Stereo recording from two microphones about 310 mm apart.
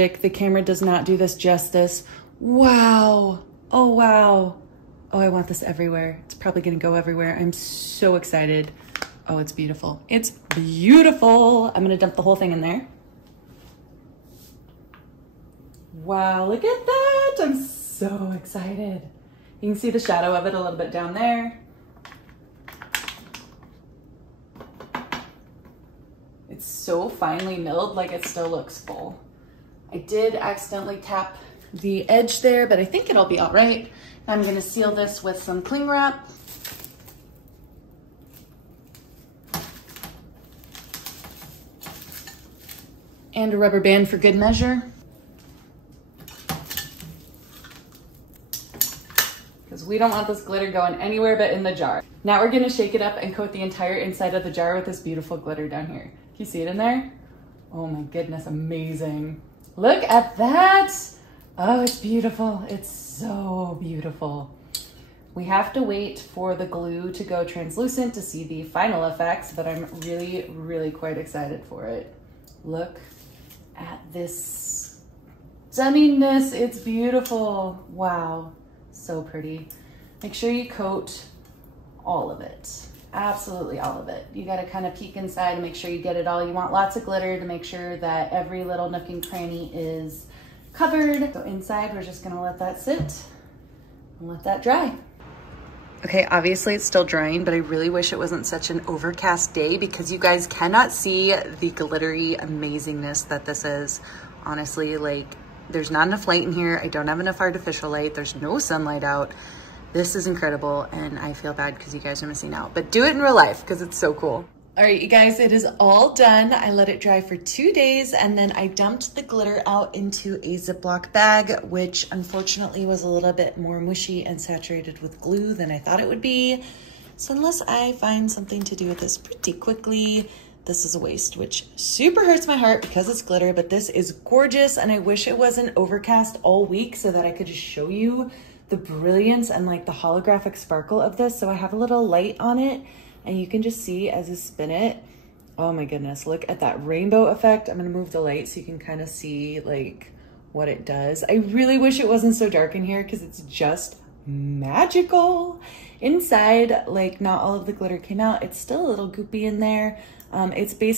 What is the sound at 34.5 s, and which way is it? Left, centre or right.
A woman's voice, centre.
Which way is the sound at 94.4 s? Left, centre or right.
Centre.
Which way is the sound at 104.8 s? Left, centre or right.
Centre.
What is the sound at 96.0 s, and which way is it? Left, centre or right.
A woman's voice, centre.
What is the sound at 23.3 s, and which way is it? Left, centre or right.
Typing, centre.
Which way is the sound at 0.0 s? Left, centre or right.
Right.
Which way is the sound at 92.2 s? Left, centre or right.
Centre.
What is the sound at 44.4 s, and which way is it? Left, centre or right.
Speech, centre.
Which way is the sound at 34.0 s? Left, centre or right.
Centre.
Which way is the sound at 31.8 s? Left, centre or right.
Right.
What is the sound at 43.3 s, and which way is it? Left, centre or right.
A woman's voice, centre.